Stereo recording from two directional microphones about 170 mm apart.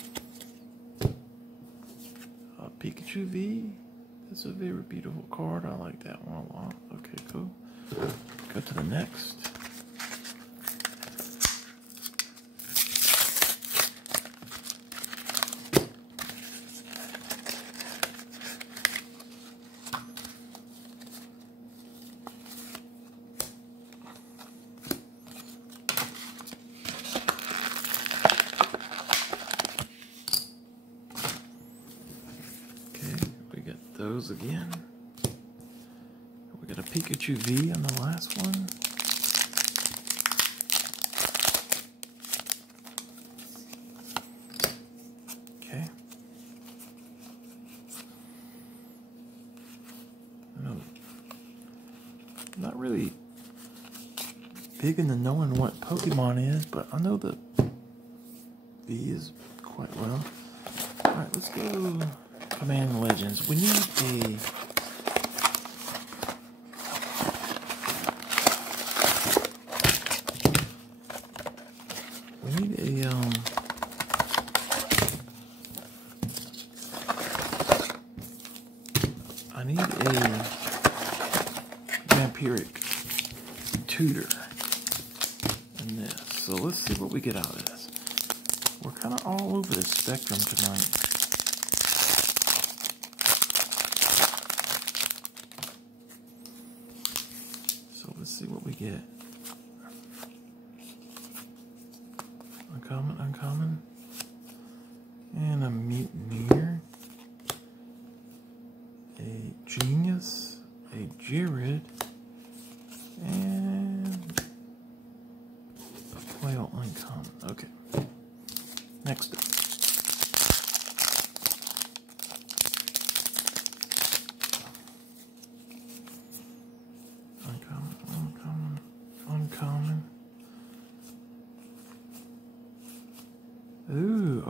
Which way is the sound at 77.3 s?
15° right (ahead or behind).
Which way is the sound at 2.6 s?
10° right (ahead or behind).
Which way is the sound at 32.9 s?
10° right (ahead or behind).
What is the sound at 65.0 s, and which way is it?
Horse, 20° right (ahead or behind).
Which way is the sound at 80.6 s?
15° right (ahead or behind).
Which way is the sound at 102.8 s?
15° right (ahead or behind).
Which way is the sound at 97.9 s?
15° right (ahead or behind).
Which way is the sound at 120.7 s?
20° right (ahead or behind).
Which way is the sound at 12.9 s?
Centre (ahead or behind).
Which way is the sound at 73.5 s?
20° left (ahead or behind).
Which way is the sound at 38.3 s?
10° right (ahead or behind).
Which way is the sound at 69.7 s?
5° left (ahead or behind).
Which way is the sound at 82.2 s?
15° right (ahead or behind).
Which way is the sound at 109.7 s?
15° right (ahead or behind).